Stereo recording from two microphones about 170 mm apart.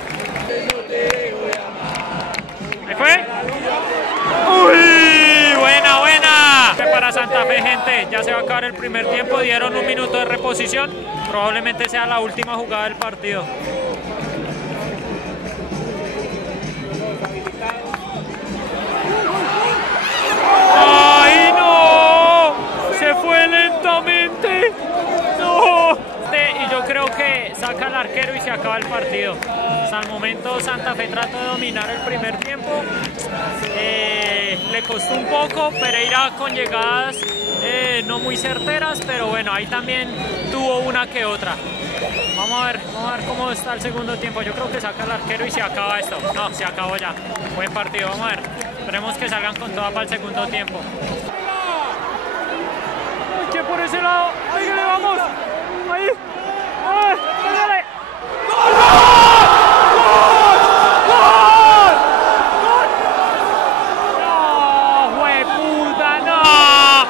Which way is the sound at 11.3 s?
5° left (ahead or behind).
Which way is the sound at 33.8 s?
Centre (ahead or behind).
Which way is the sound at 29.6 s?
65° right (ahead or behind).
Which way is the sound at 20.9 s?
5° right (ahead or behind).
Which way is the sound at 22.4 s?
5° right (ahead or behind).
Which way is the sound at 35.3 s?
Centre (ahead or behind).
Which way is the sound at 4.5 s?
10° right (ahead or behind).